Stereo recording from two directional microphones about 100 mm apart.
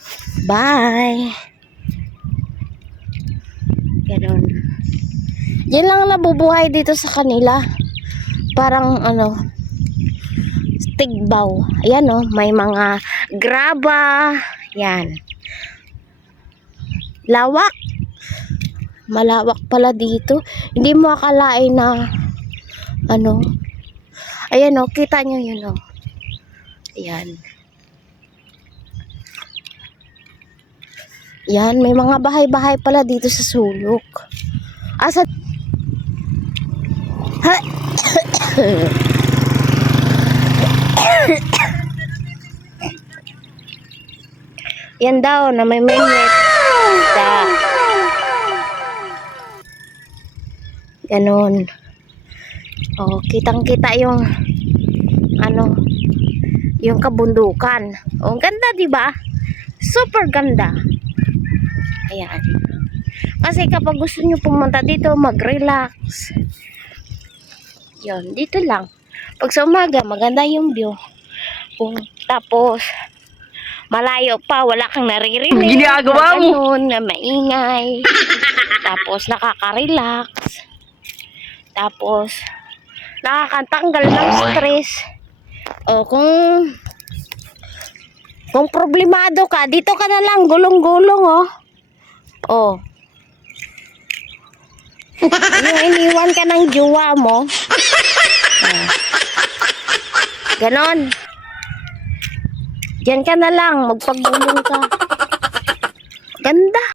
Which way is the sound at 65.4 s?
5° right (ahead or behind).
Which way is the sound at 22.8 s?
60° left (ahead or behind).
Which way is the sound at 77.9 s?
Centre (ahead or behind).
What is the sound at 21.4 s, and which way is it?
Speech, 45° left (ahead or behind).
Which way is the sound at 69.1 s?
25° left (ahead or behind).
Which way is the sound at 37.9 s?
40° left (ahead or behind).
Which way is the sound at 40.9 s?
20° left (ahead or behind).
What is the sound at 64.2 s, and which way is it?
Speech, 15° right (ahead or behind).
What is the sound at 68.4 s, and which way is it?
Speech, 15° left (ahead or behind).